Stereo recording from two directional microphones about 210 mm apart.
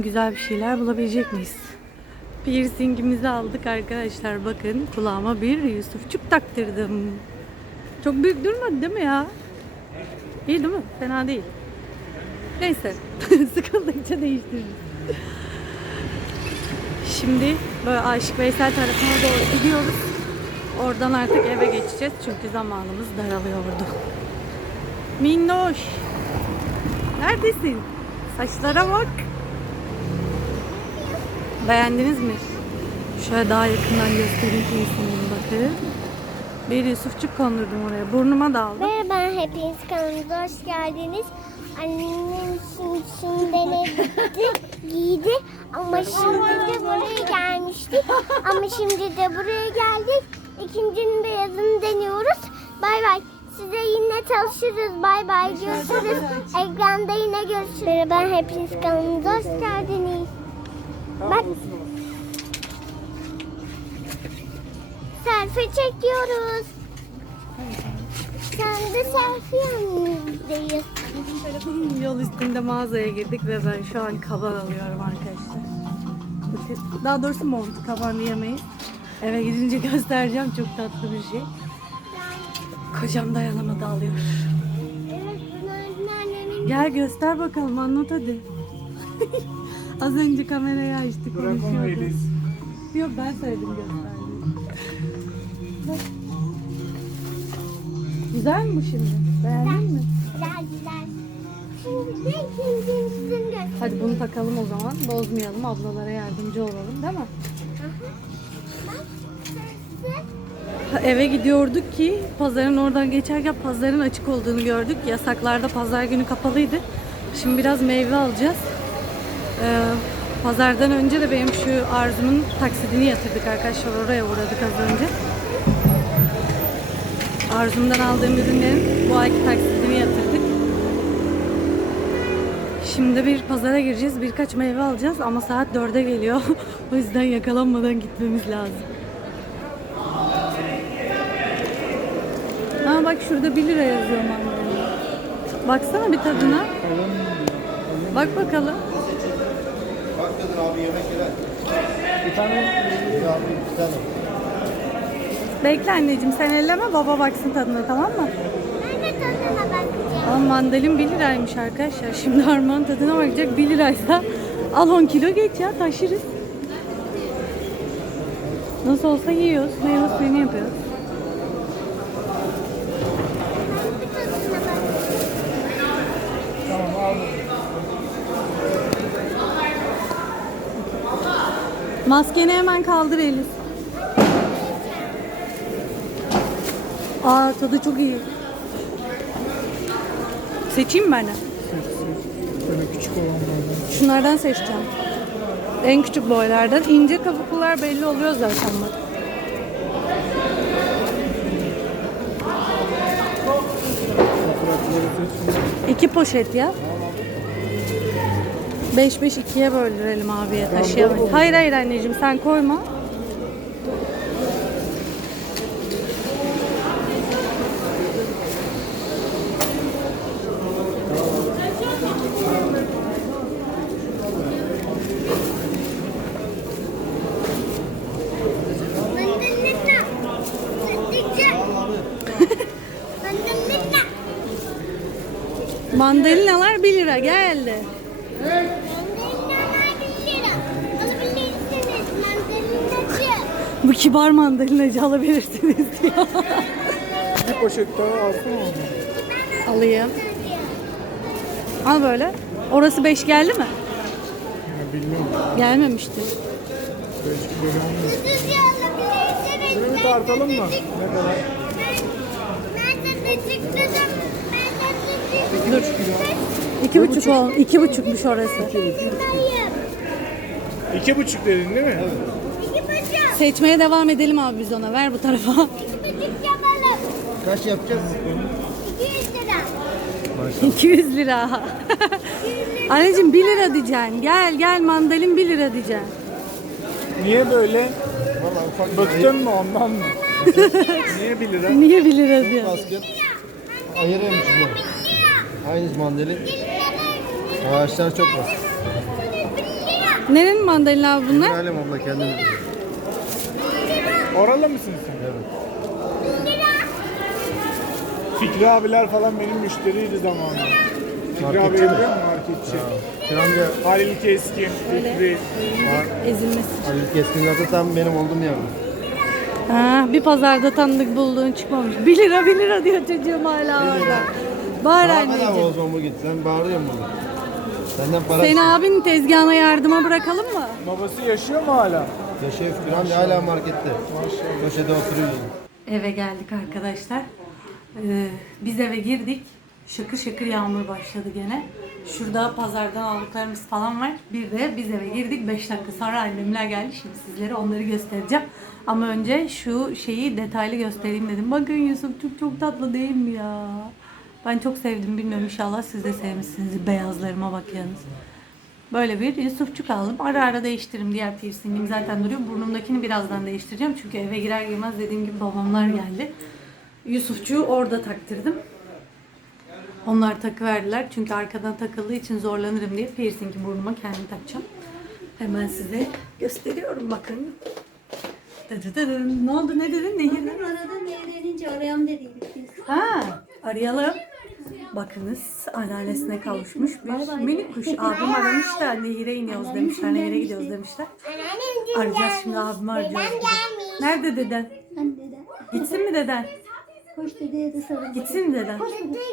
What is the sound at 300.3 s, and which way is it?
Speech, 20° right (ahead or behind).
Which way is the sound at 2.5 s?
Centre (ahead or behind).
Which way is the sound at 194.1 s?
15° right (ahead or behind).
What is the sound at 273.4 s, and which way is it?
Speech, 25° right (ahead or behind).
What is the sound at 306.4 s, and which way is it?
Children playing, 45° left (ahead or behind).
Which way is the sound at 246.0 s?
25° right (ahead or behind).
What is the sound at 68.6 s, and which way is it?
Speech, 15° left (ahead or behind).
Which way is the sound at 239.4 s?
30° left (ahead or behind).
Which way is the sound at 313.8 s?
40° left (ahead or behind).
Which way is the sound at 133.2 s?
Centre (ahead or behind).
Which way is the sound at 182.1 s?
20° left (ahead or behind).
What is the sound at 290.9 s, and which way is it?
Speech, 45° left (ahead or behind).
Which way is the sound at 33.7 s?
35° right (ahead or behind).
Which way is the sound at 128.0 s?
Centre (ahead or behind).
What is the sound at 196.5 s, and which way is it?
Speech, 15° right (ahead or behind).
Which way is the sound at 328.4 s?
20° right (ahead or behind).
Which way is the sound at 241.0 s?
25° left (ahead or behind).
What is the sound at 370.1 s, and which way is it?
A woman's voice, centre (ahead or behind).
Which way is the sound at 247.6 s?
45° left (ahead or behind).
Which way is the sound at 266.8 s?
15° right (ahead or behind).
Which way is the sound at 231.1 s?
45° left (ahead or behind).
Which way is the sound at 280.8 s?
10° right (ahead or behind).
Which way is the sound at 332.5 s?
30° right (ahead or behind).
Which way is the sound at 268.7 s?
15° left (ahead or behind).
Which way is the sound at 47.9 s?
20° left (ahead or behind).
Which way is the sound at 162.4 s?
Centre (ahead or behind).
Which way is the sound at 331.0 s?
20° left (ahead or behind).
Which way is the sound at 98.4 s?
20° left (ahead or behind).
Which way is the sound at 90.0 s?
15° left (ahead or behind).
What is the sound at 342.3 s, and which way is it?
A woman's voice, 25° left (ahead or behind).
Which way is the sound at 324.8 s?
15° right (ahead or behind).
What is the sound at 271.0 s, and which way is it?
Speech, 40° left (ahead or behind).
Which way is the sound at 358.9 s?
5° right (ahead or behind).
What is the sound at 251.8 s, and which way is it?
Speech, 15° right (ahead or behind).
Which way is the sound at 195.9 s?
5° right (ahead or behind).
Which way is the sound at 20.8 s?
Centre (ahead or behind).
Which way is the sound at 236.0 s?
30° right (ahead or behind).